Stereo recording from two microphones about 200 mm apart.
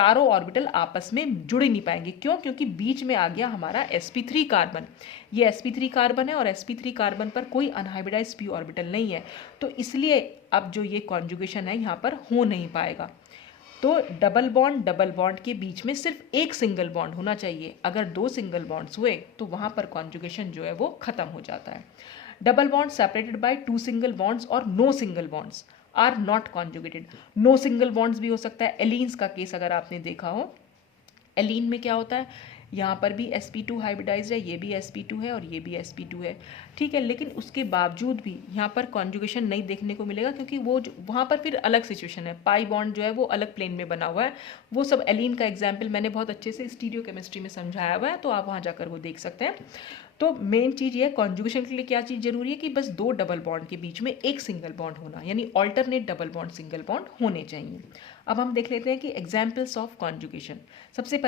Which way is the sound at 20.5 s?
30° left (ahead or behind).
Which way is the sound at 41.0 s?
25° left (ahead or behind).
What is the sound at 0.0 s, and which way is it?
A woman's voice, 25° left (ahead or behind).